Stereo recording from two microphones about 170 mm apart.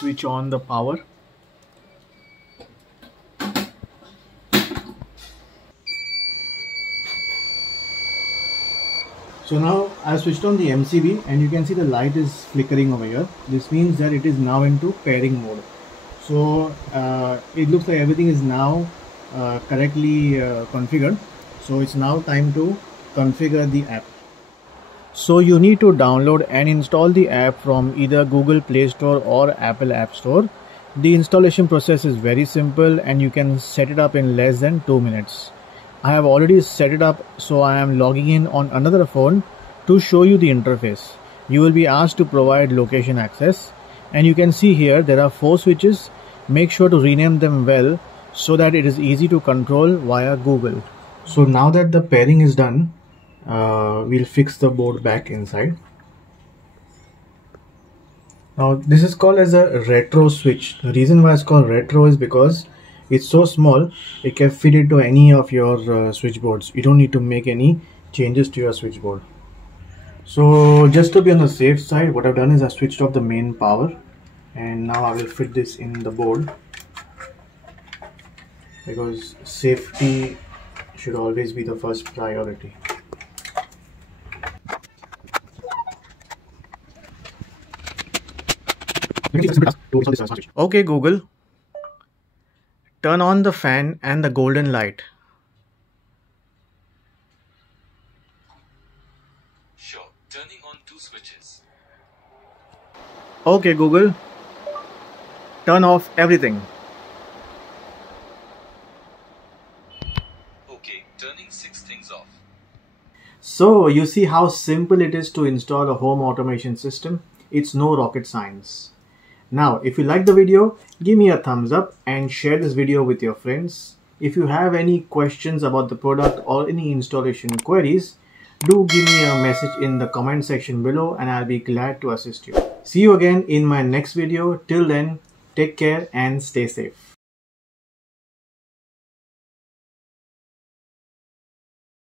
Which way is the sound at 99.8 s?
40° right (ahead or behind).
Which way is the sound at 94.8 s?
15° right (ahead or behind).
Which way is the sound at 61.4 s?
45° left (ahead or behind).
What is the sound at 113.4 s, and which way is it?
Speech, 5° left (ahead or behind).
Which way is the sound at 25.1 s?
25° left (ahead or behind).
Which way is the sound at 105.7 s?
10° right (ahead or behind).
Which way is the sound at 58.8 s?
30° left (ahead or behind).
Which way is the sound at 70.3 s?
50° left (ahead or behind).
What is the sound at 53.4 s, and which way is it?
Speech, 55° left (ahead or behind).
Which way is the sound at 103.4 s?
10° right (ahead or behind).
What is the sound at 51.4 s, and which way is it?
Speech, 45° left (ahead or behind).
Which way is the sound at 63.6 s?
40° left (ahead or behind).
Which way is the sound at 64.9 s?
40° left (ahead or behind).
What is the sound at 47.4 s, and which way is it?
Speech, 35° left (ahead or behind).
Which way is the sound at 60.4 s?
30° left (ahead or behind).